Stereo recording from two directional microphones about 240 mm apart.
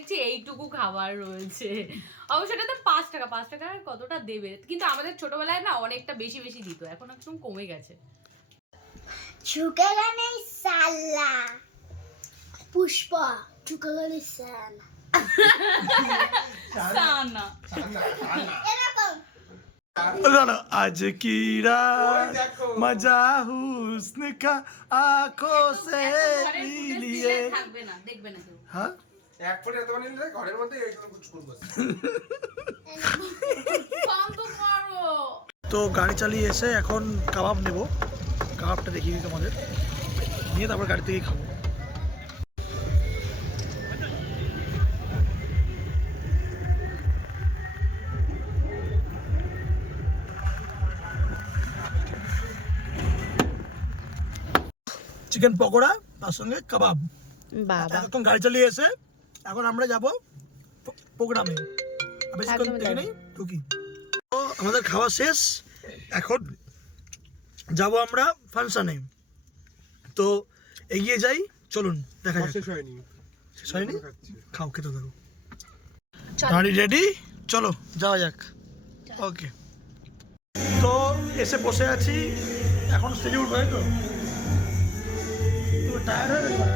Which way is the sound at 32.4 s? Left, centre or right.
Centre.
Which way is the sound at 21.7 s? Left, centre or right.
Centre.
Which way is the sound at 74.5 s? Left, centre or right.
Centre.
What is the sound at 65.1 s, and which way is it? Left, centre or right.
Speech, centre.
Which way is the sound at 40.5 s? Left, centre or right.
Centre.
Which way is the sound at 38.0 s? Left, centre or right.
Centre.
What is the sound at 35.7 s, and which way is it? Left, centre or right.
Speech, centre.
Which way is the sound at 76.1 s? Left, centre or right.
Centre.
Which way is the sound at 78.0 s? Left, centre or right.
Centre.